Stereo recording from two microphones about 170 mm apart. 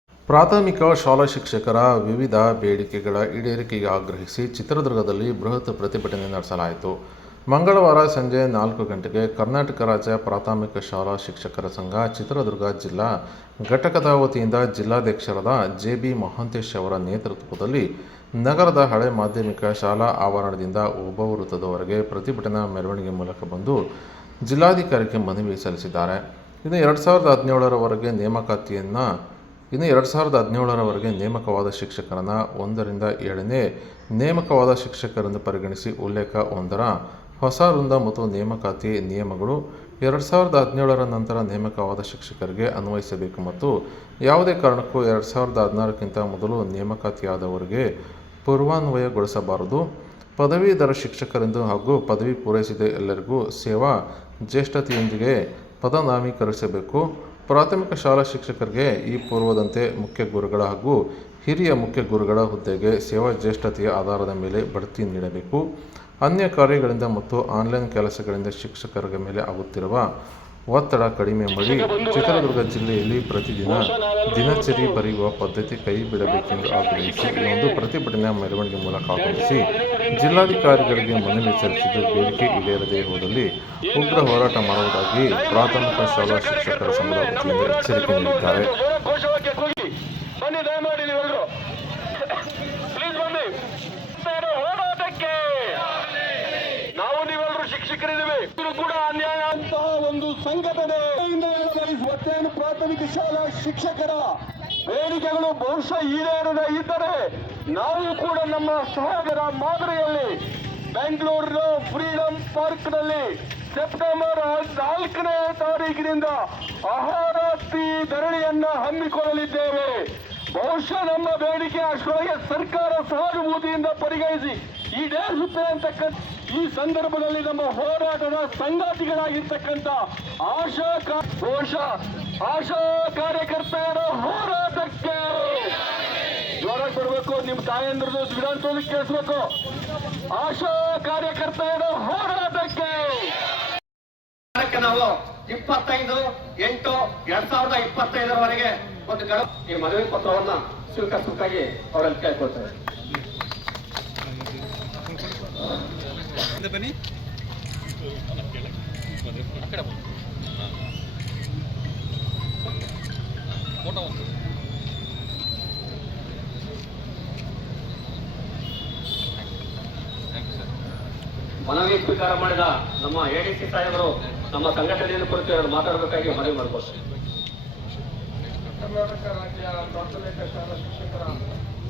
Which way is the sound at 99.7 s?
40° left (ahead or behind).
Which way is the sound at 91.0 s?
20° left (ahead or behind).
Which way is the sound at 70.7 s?
Centre (ahead or behind).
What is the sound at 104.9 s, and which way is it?
A man's voice, 35° left (ahead or behind).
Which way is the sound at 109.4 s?
10° right (ahead or behind).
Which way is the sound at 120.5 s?
10° left (ahead or behind).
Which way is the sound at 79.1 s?
55° left (ahead or behind).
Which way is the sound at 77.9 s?
5° left (ahead or behind).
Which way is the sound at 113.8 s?
15° right (ahead or behind).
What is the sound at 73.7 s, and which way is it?
A man's voice, 40° left (ahead or behind).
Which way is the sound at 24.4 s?
Centre (ahead or behind).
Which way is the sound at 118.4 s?
10° left (ahead or behind).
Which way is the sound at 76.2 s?
55° left (ahead or behind).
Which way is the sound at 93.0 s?
5° left (ahead or behind).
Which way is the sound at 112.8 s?
20° right (ahead or behind).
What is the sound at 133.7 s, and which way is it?
A man's voice, 5° left (ahead or behind).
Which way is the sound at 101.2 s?
55° left (ahead or behind).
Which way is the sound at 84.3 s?
Centre (ahead or behind).